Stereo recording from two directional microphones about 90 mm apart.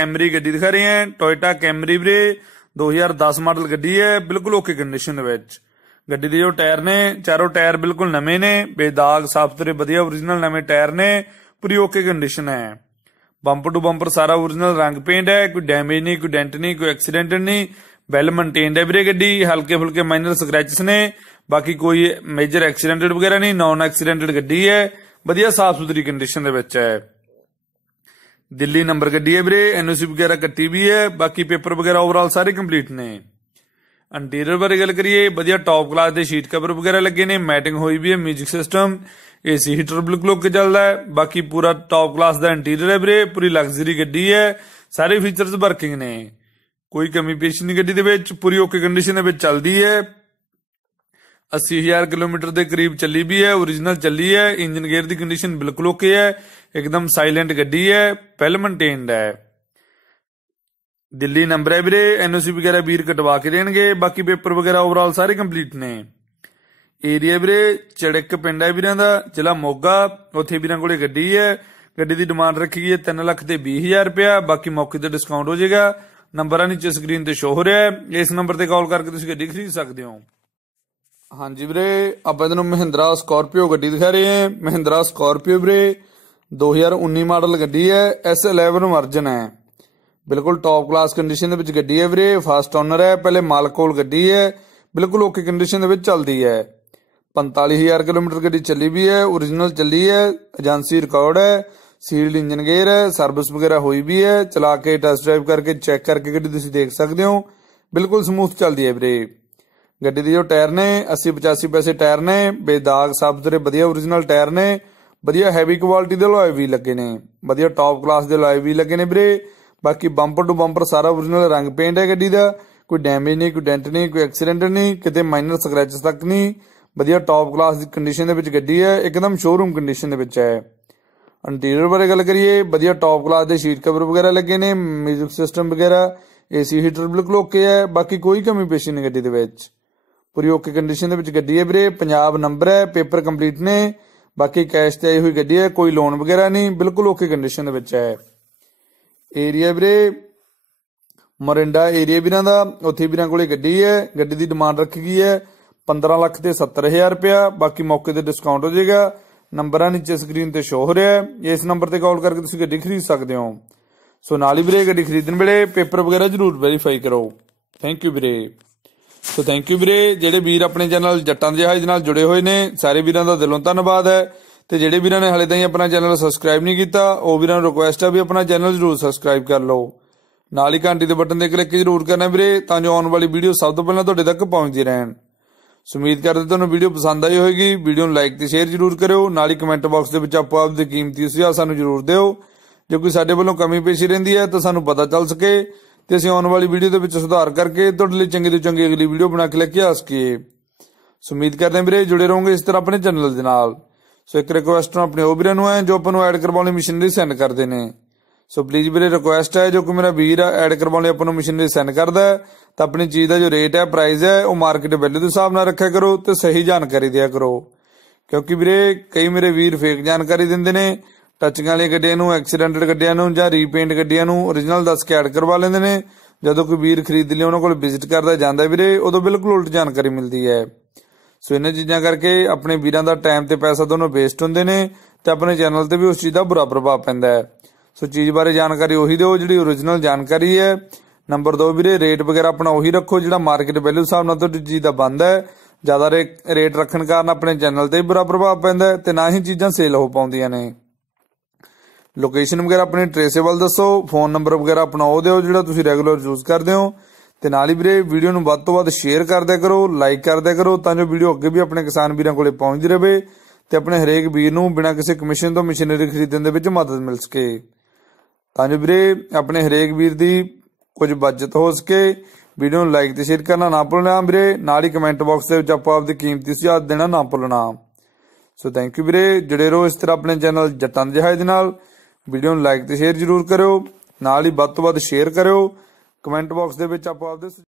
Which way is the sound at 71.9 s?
35° right (ahead or behind).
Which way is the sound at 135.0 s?
40° right (ahead or behind).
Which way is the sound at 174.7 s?
55° right (ahead or behind).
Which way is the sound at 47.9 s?
15° right (ahead or behind).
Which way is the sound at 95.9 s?
40° right (ahead or behind).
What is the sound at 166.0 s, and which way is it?
A man's voice, 80° right.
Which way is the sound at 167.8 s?
70° right (ahead or behind).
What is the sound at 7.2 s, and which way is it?
Speech, 25° right (ahead or behind).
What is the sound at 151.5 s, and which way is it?
A man's voice, 40° right (ahead or behind).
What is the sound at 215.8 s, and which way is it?
A man's voice, 40° right (ahead or behind).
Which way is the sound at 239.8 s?
35° right (ahead or behind).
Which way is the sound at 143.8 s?
40° right (ahead or behind).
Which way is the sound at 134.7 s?
25° right (ahead or behind).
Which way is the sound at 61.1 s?
35° right (ahead or behind).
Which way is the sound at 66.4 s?
35° right (ahead or behind).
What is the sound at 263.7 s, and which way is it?
A man's voice, 35° right (ahead or behind).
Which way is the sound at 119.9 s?
40° right (ahead or behind).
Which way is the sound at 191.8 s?
40° right (ahead or behind).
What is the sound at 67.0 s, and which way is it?
Speech, 40° right (ahead or behind).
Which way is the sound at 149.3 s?
40° right (ahead or behind).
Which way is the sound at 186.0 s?
50° right (ahead or behind).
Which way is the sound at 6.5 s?
70° right (ahead or behind).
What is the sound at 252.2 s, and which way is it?
A man's voice, 35° right (ahead or behind).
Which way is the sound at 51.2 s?
20° right (ahead or behind).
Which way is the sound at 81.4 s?
45° right (ahead or behind).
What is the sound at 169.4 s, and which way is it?
Speech, 85° right.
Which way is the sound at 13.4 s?
15° right (ahead or behind).